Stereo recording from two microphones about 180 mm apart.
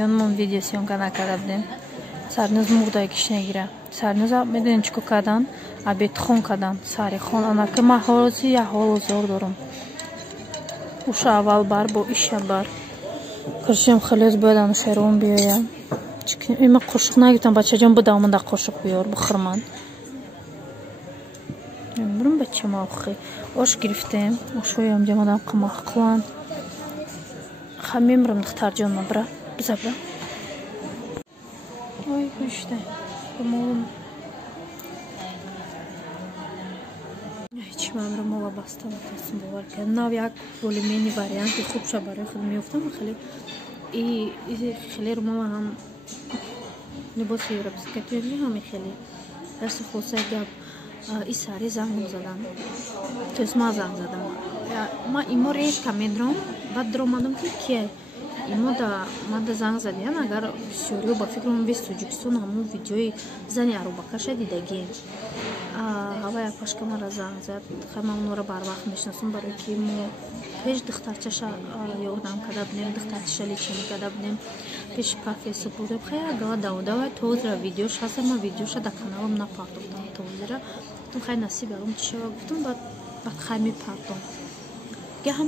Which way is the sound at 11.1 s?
5° right (ahead or behind).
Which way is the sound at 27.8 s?
Centre (ahead or behind).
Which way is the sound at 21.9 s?
10° right (ahead or behind).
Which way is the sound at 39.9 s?
5° right (ahead or behind).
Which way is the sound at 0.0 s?
5° right (ahead or behind).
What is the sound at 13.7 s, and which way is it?
Speech, 25° right (ahead or behind).